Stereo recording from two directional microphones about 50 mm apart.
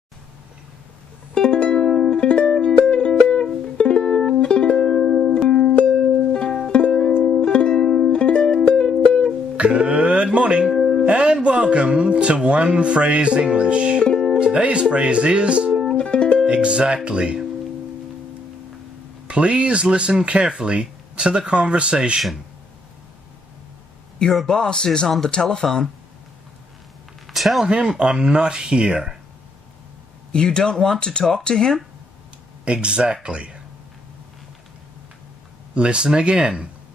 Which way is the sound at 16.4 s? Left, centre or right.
Centre.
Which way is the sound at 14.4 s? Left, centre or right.
Right.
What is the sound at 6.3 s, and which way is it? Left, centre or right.
Music, centre.